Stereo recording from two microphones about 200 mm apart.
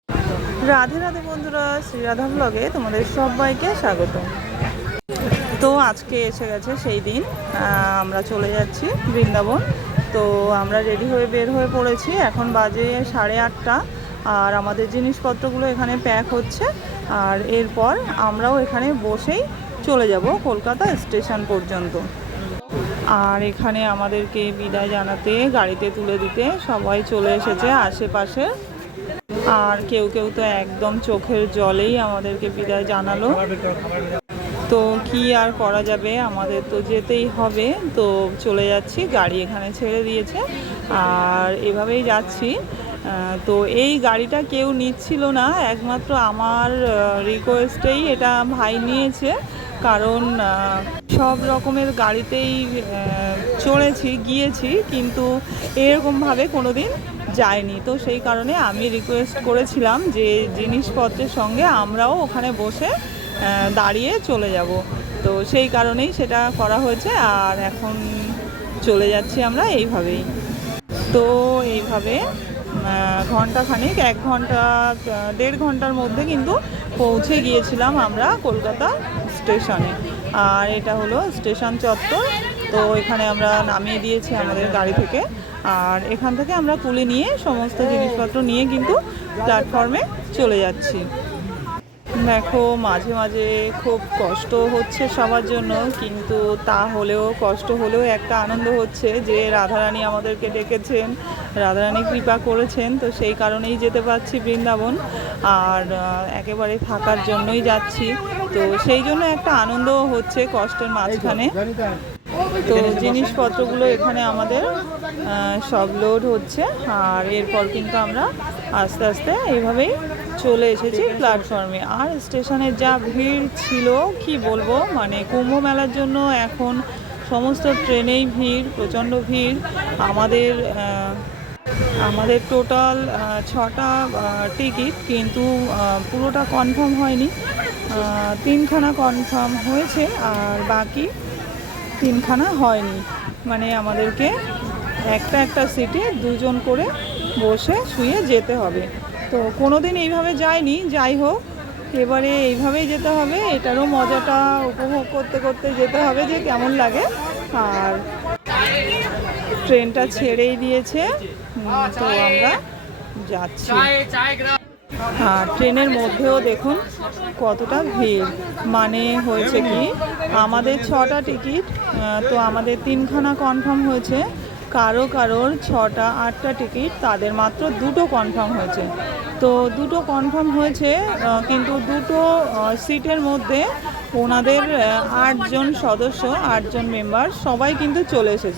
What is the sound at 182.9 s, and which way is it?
Speech, 25° right (ahead or behind).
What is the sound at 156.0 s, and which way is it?
Speech, 25° right (ahead or behind).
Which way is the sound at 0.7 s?
15° right (ahead or behind).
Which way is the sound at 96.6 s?
25° right (ahead or behind).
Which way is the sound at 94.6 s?
25° right (ahead or behind).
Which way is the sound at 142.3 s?
25° right (ahead or behind).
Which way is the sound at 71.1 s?
25° right (ahead or behind).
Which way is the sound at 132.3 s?
30° right (ahead or behind).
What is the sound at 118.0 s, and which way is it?
A woman's voice, 25° right (ahead or behind).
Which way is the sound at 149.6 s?
25° right (ahead or behind).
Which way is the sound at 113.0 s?
25° right (ahead or behind).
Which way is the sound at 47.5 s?
30° right (ahead or behind).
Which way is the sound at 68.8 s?
30° right (ahead or behind).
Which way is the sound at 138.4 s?
25° right (ahead or behind).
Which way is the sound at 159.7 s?
30° right (ahead or behind).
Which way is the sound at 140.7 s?
25° right (ahead or behind).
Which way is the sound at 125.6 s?
30° right (ahead or behind).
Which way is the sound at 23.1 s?
35° right (ahead or behind).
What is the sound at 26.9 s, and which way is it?
Speech, 25° right (ahead or behind).